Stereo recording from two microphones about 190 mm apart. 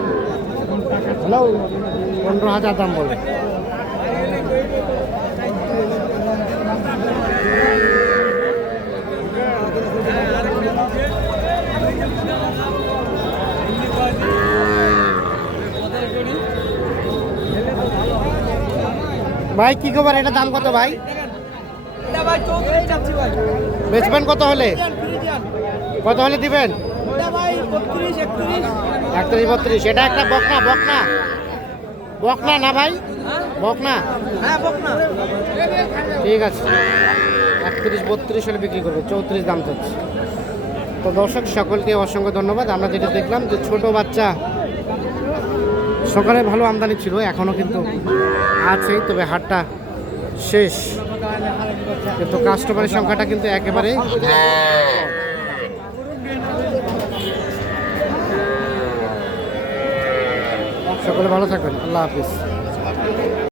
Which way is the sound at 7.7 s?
50° right (ahead or behind).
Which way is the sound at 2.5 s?
5° right (ahead or behind).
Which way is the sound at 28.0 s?
30° right (ahead or behind).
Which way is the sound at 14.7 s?
25° right (ahead or behind).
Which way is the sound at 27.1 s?
25° right (ahead or behind).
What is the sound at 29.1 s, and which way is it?
Speech, 5° right (ahead or behind).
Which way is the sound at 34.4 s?
20° right (ahead or behind).